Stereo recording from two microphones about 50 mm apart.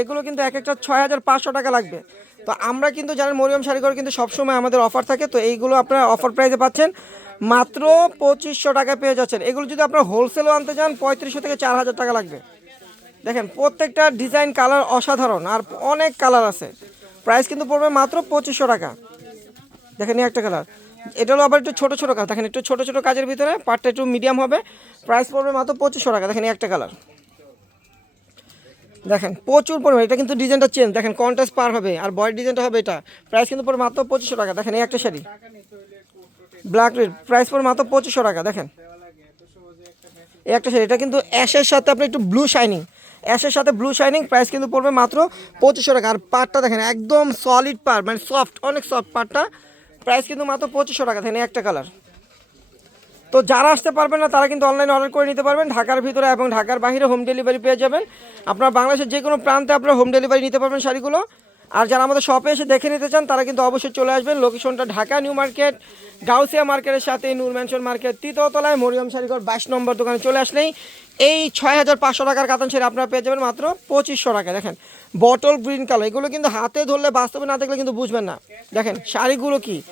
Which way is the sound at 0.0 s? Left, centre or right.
Right.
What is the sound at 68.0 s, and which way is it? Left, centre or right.
Speech, right.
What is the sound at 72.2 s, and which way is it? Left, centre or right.
Speech, right.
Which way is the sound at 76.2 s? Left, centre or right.
Right.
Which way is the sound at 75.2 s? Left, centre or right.
Right.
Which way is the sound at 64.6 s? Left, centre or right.
Centre.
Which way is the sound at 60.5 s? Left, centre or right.
Right.